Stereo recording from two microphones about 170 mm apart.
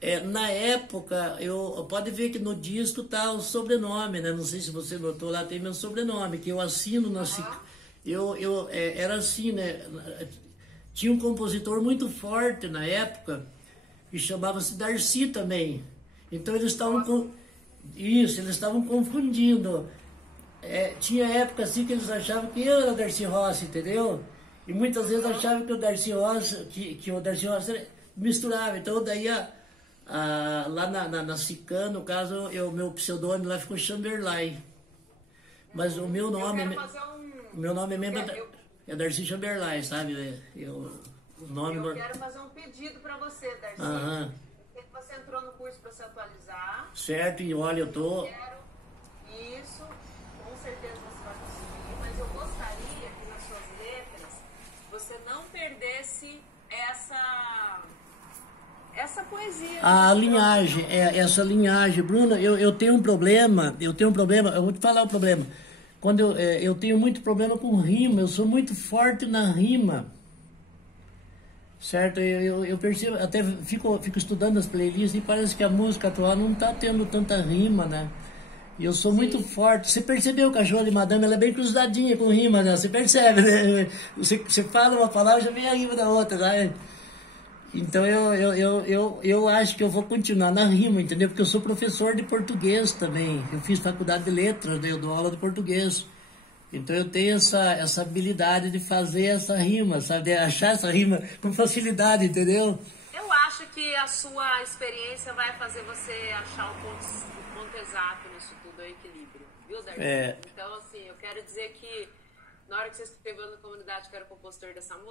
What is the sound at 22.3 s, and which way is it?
Speech, centre (ahead or behind).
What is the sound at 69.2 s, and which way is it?
Speech, 70° left (ahead or behind).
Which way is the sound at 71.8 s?
75° left (ahead or behind).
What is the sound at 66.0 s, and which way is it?
Speech, 75° left (ahead or behind).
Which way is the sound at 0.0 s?
Centre (ahead or behind).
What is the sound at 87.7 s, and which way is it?
Speech, 90° left.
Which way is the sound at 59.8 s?
90° left.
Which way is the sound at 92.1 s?
80° left.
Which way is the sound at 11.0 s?
Centre (ahead or behind).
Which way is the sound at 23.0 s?
Centre (ahead or behind).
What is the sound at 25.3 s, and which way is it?
A man's voice, 10° right (ahead or behind).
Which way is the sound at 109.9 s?
70° left (ahead or behind).